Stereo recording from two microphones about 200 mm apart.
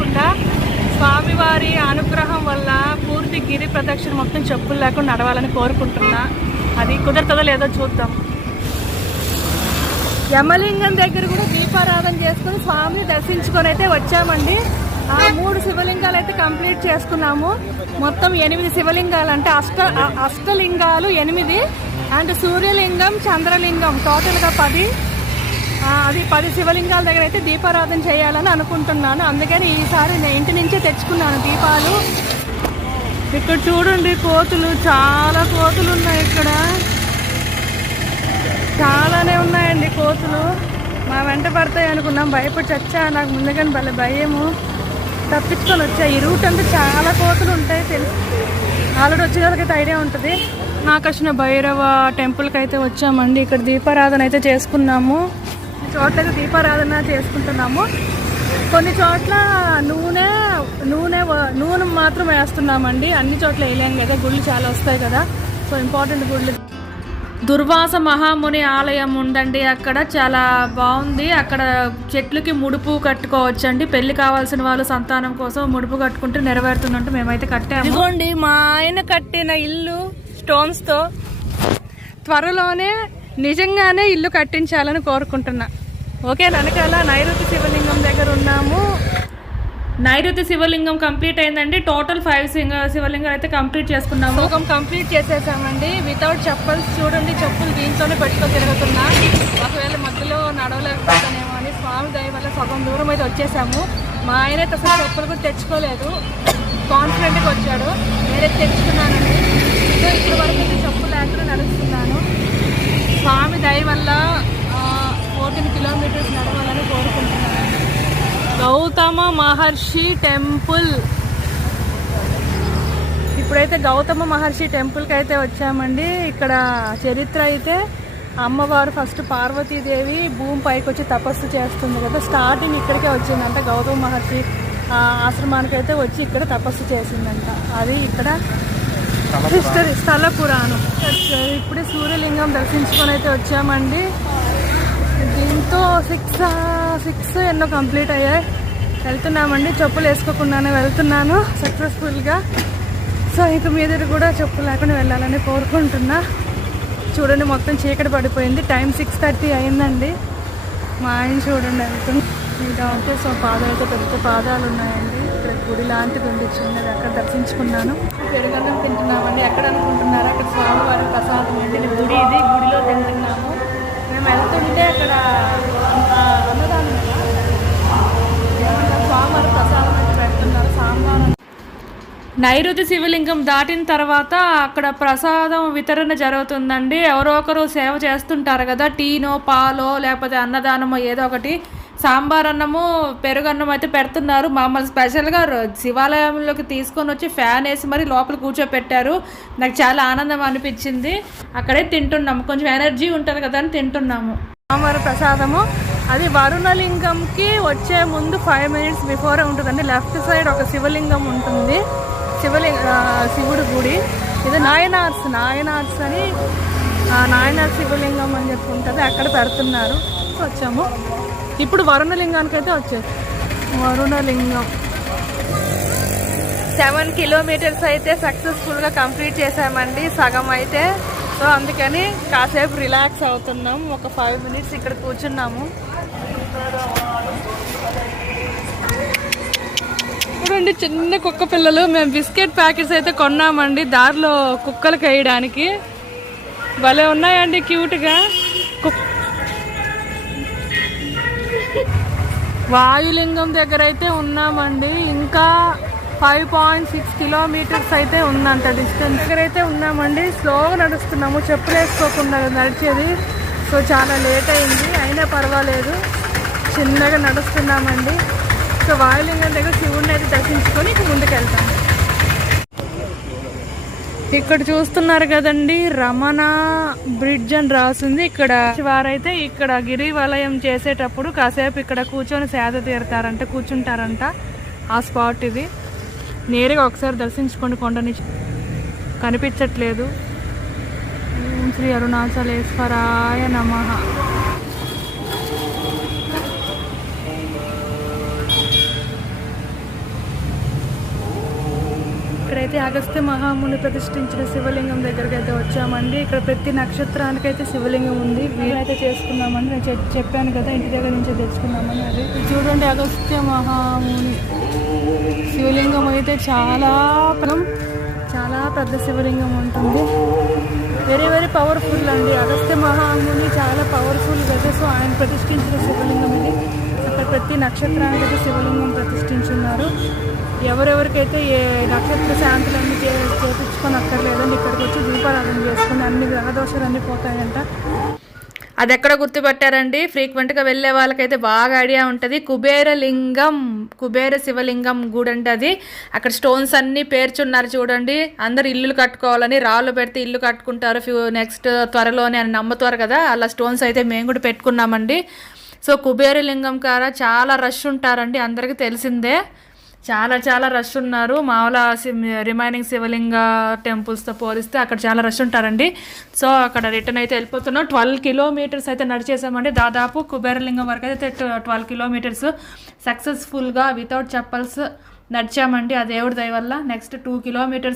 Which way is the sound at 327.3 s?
20° right (ahead or behind).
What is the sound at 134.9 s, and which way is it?
Speech, 25° right (ahead or behind).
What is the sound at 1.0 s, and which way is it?
Speech, centre (ahead or behind).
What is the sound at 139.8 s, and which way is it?
Speech, 10° right (ahead or behind).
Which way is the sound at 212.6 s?
10° right (ahead or behind).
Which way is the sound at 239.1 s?
5° left (ahead or behind).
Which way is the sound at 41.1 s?
10° right (ahead or behind).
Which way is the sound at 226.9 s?
5° right (ahead or behind).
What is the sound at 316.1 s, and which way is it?
Speech, 20° right (ahead or behind).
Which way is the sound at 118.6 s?
25° right (ahead or behind).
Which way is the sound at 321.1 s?
20° right (ahead or behind).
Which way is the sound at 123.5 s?
15° right (ahead or behind).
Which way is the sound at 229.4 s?
Centre (ahead or behind).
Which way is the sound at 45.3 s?
5° right (ahead or behind).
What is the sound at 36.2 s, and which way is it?
Speech, 55° right (ahead or behind).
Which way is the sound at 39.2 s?
10° right (ahead or behind).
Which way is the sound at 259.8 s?
10° right (ahead or behind).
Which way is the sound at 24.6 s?
20° right (ahead or behind).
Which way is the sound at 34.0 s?
10° right (ahead or behind).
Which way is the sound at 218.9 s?
10° right (ahead or behind).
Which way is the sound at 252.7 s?
15° right (ahead or behind).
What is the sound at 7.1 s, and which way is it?
Speech, 5° left (ahead or behind).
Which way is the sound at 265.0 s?
10° right (ahead or behind).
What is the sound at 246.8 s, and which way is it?
Speech, 5° left (ahead or behind).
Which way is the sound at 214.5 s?
15° right (ahead or behind).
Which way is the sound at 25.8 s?
15° right (ahead or behind).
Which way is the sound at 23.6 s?
20° right (ahead or behind).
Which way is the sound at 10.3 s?
10° right (ahead or behind).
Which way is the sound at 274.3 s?
15° right (ahead or behind).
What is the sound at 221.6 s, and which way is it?
Speech, 25° right (ahead or behind).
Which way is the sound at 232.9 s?
30° right (ahead or behind).